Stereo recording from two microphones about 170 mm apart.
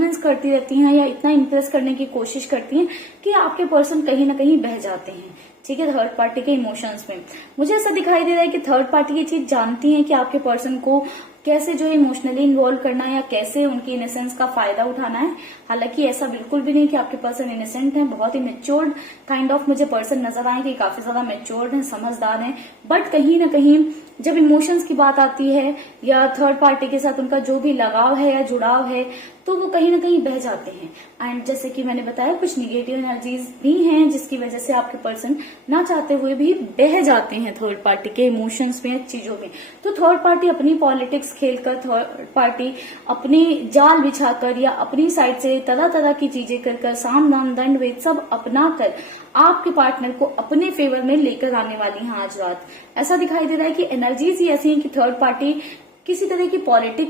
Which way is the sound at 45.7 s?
45° right (ahead or behind).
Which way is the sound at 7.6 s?
50° right (ahead or behind).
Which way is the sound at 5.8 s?
50° right (ahead or behind).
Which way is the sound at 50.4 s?
50° right (ahead or behind).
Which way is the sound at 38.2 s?
50° right (ahead or behind).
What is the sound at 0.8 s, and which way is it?
A woman's voice, 55° right (ahead or behind).